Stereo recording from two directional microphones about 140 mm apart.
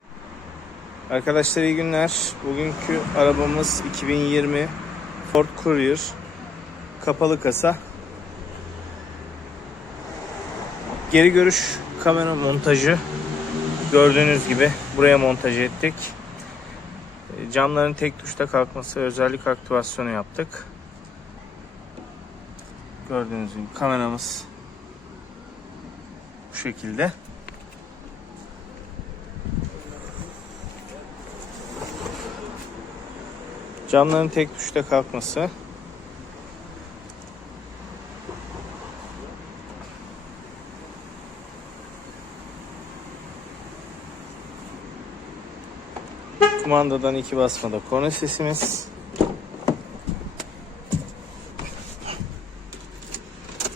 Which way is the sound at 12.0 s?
20° right (ahead or behind).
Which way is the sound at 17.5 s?
5° left (ahead or behind).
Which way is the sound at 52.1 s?
45° right (ahead or behind).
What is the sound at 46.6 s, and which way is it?
Speech, 10° right (ahead or behind).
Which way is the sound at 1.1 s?
5° left (ahead or behind).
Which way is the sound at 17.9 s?
5° left (ahead or behind).